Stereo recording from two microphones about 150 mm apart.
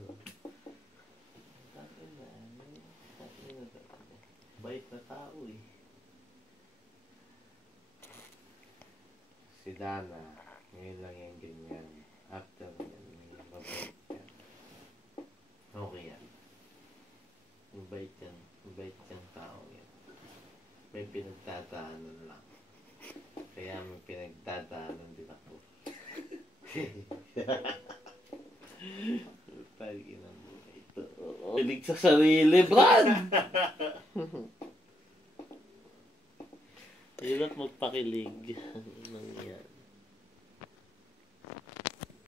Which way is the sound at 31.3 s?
5° left (ahead or behind).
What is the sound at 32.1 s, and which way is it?
Speech, 5° right (ahead or behind).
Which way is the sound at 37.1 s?
15° left (ahead or behind).